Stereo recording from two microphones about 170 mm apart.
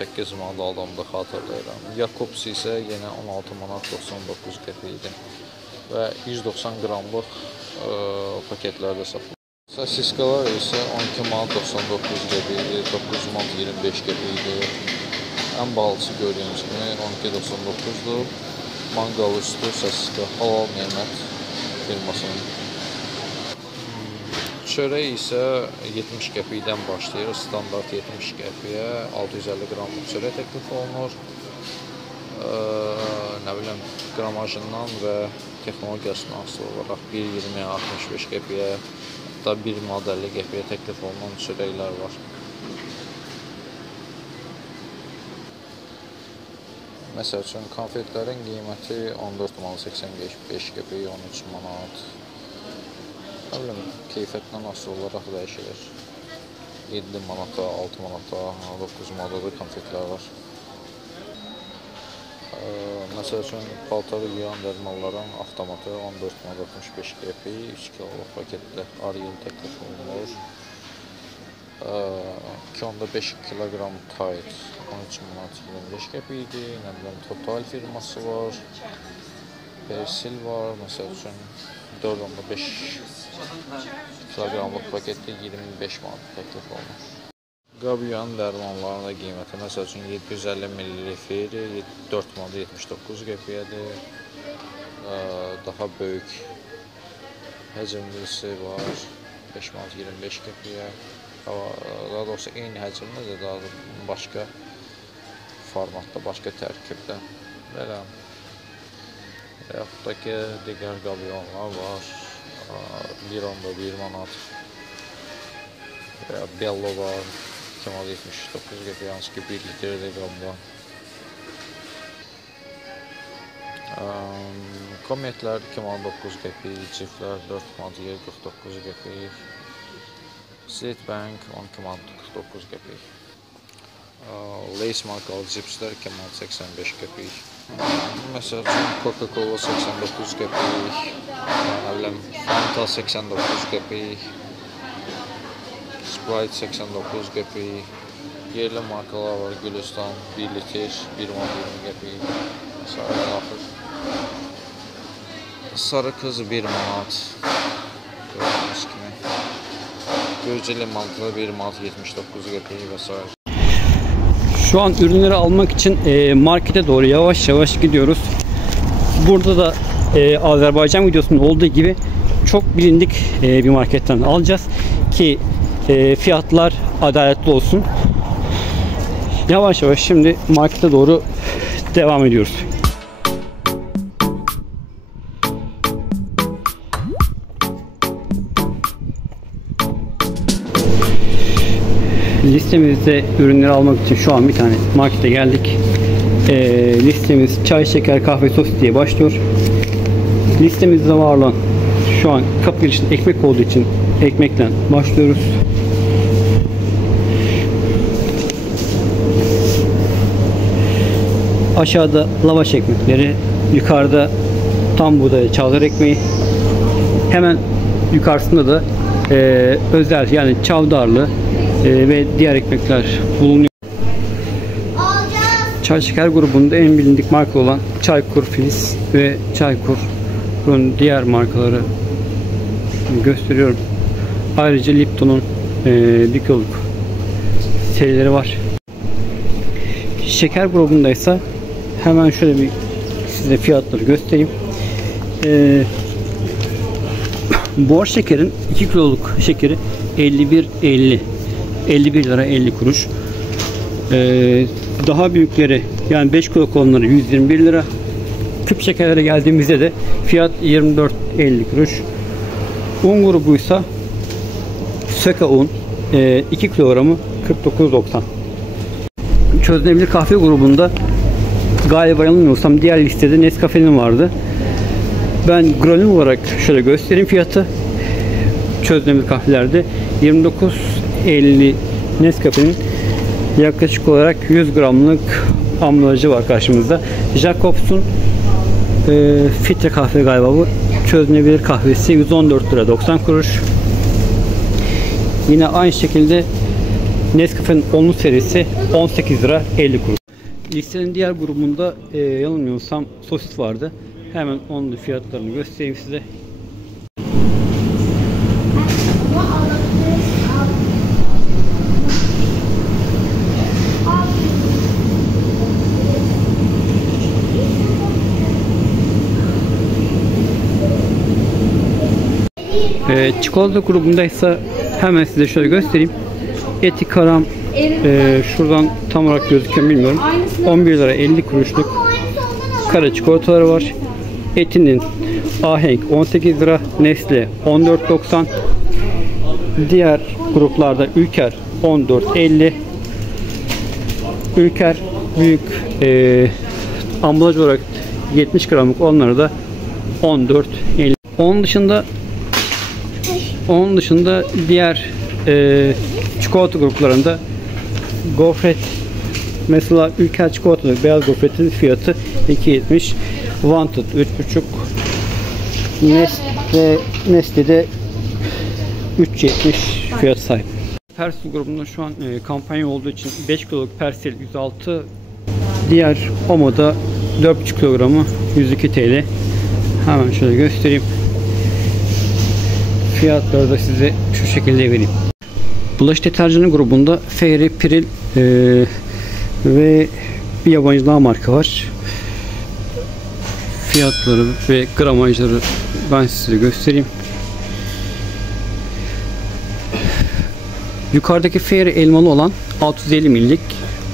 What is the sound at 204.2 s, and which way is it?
Speech, 10° left (ahead or behind).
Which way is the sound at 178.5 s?
10° left (ahead or behind).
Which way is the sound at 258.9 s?
20° left (ahead or behind).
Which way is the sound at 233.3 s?
10° left (ahead or behind).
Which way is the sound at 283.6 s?
15° left (ahead or behind).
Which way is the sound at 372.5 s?
5° left (ahead or behind).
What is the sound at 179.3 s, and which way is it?
Speech, 10° left (ahead or behind).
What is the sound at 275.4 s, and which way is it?
Speech, 10° left (ahead or behind).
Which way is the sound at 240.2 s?
5° left (ahead or behind).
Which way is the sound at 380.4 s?
Centre (ahead or behind).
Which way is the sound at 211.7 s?
5° left (ahead or behind).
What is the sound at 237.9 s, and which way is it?
Speech, 5° left (ahead or behind).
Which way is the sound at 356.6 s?
5° left (ahead or behind).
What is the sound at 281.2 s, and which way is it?
Speech, 15° left (ahead or behind).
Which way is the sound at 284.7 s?
Centre (ahead or behind).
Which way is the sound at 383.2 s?
10° left (ahead or behind).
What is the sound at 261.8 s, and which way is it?
Speech, 15° left (ahead or behind).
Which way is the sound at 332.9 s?
5° left (ahead or behind).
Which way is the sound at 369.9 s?
Centre (ahead or behind).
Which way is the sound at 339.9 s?
5° left (ahead or behind).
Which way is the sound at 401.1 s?
20° left (ahead or behind).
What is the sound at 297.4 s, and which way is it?
Speech, centre (ahead or behind).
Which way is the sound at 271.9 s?
10° left (ahead or behind).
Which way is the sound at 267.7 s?
20° left (ahead or behind).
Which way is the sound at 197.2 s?
20° left (ahead or behind).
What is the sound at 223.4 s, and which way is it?
Speech, 5° right (ahead or behind).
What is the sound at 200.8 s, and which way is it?
Speech, 20° left (ahead or behind).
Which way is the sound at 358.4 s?
5° left (ahead or behind).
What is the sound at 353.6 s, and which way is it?
Speech, 5° left (ahead or behind).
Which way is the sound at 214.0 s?
5° left (ahead or behind).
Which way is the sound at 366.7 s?
15° left (ahead or behind).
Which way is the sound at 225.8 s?
5° left (ahead or behind).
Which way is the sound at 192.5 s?
5° left (ahead or behind).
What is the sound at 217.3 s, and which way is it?
Speech, 10° left (ahead or behind).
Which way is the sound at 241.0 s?
10° left (ahead or behind).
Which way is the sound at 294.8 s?
10° left (ahead or behind).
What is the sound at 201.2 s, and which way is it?
Speech, 10° left (ahead or behind).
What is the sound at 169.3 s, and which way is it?
Speech, 5° left (ahead or behind).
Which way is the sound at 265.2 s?
10° left (ahead or behind).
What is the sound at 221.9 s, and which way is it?
Speech, 15° left (ahead or behind).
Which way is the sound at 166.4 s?
10° left (ahead or behind).